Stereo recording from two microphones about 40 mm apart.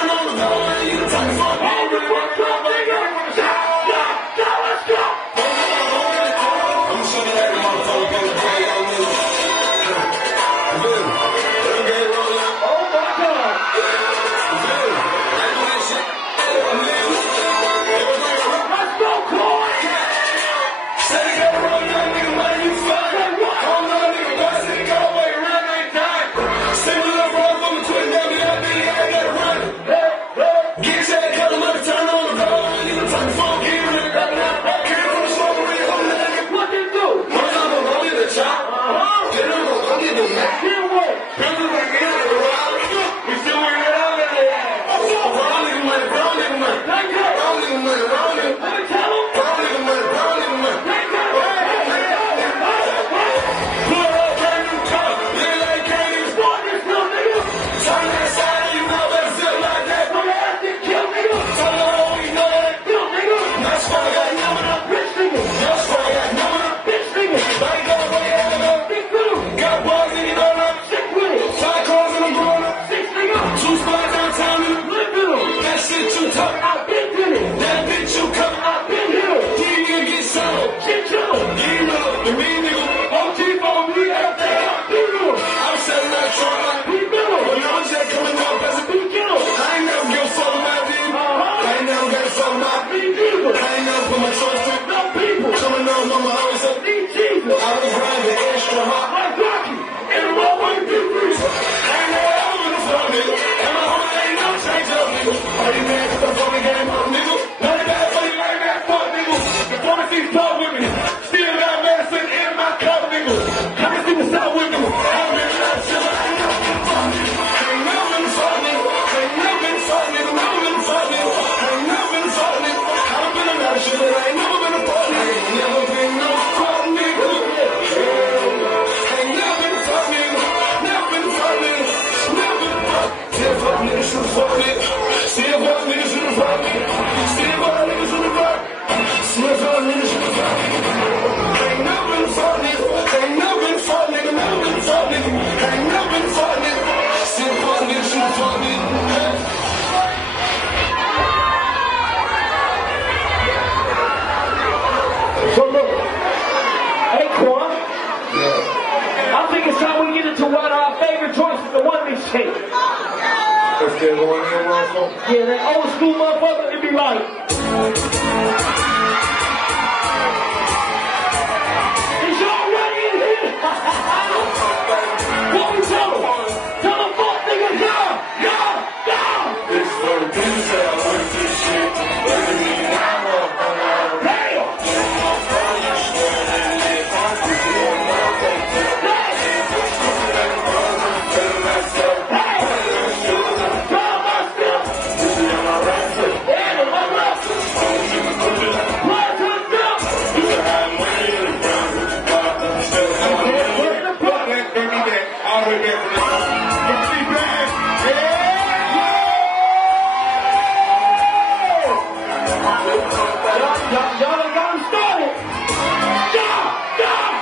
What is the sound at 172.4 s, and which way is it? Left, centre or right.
Music, left.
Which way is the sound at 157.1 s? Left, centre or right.
Left.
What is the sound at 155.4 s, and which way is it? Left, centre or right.
Chatter, left.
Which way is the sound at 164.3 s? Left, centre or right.
Left.